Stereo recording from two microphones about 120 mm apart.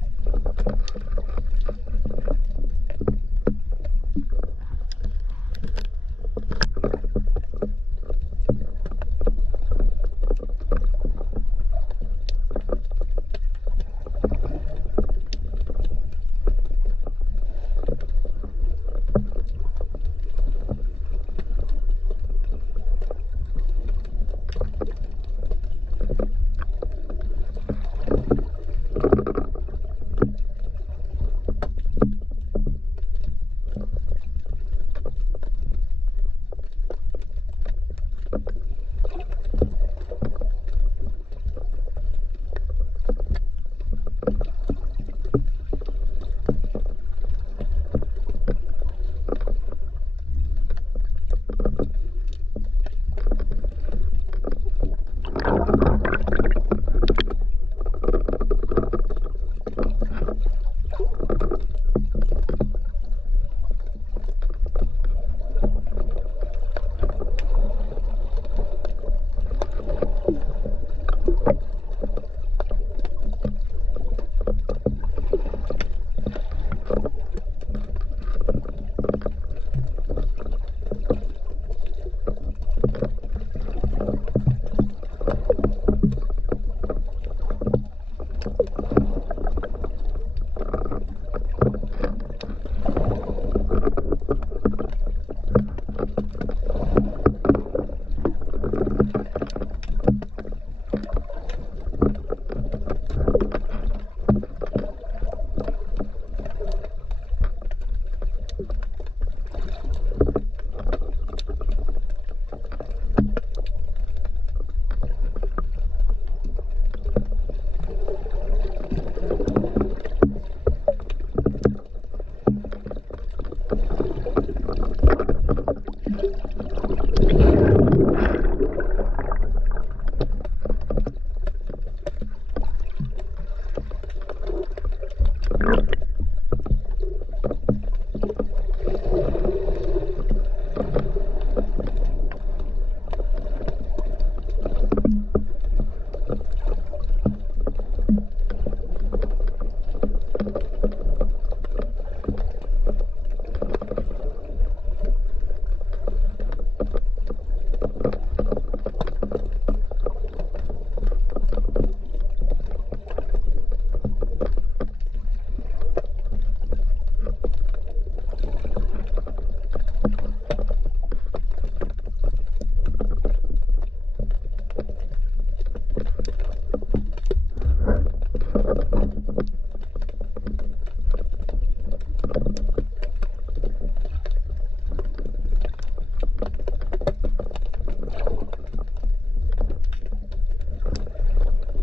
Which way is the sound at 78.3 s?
10° right (ahead or behind).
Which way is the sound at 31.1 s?
Centre (ahead or behind).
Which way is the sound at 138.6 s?
Centre (ahead or behind).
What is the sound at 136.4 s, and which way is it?
Rowboat, 15° right (ahead or behind).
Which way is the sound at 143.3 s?
Centre (ahead or behind).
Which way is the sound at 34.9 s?
5° right (ahead or behind).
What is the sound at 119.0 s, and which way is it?
Boat, 10° right (ahead or behind).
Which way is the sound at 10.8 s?
5° right (ahead or behind).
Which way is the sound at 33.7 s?
15° right (ahead or behind).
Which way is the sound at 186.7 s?
5° right (ahead or behind).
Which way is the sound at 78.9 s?
10° right (ahead or behind).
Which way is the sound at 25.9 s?
10° right (ahead or behind).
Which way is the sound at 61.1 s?
15° right (ahead or behind).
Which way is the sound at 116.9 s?
Centre (ahead or behind).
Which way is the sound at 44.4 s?
Centre (ahead or behind).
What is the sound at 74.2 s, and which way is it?
Rowboat, 15° right (ahead or behind).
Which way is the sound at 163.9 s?
15° right (ahead or behind).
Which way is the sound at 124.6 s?
Centre (ahead or behind).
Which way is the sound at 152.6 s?
5° right (ahead or behind).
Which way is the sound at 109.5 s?
Centre (ahead or behind).